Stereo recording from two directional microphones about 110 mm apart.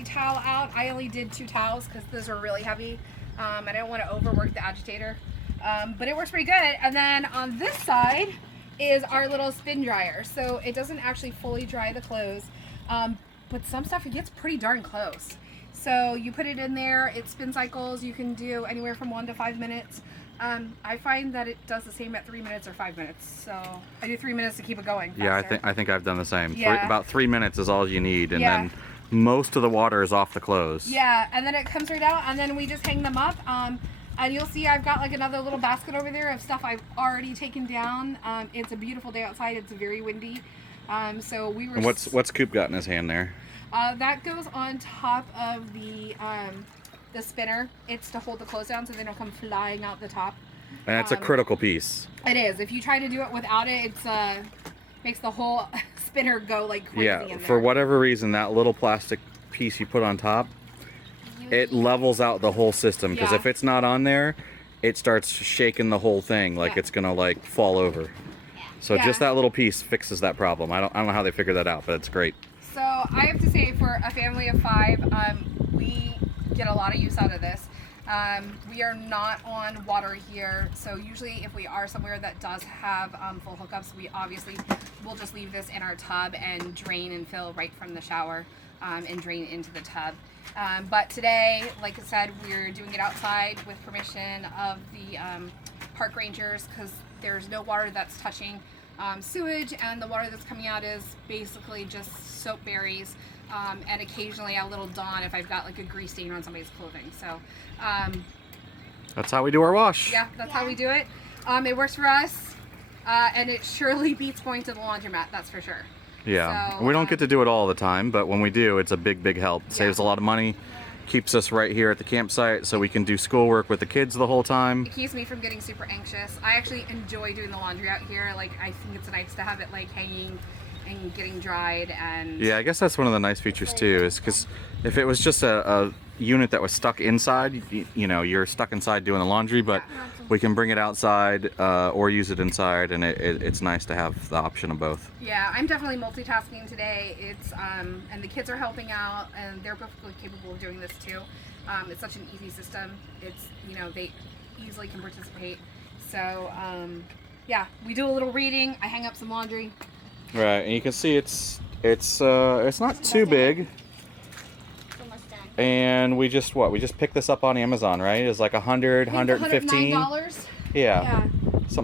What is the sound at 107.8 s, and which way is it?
A woman's voice, 35° left (ahead or behind).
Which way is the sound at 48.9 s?
40° left (ahead or behind).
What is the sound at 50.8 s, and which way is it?
Speech, 20° left (ahead or behind).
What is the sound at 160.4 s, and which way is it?
Speech, 5° left (ahead or behind).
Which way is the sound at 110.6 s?
30° left (ahead or behind).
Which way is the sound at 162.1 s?
20° left (ahead or behind).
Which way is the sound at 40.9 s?
50° left (ahead or behind).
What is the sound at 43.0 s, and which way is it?
Speech, 5° left (ahead or behind).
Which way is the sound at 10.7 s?
70° left (ahead or behind).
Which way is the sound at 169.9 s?
40° left (ahead or behind).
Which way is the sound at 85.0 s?
30° left (ahead or behind).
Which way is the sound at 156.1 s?
15° left (ahead or behind).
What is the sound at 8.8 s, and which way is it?
Speech, 90° left.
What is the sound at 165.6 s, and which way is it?
Speech, 15° left (ahead or behind).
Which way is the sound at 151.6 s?
20° left (ahead or behind).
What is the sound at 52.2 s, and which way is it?
A woman's voice, 45° left (ahead or behind).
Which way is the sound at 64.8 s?
25° left (ahead or behind).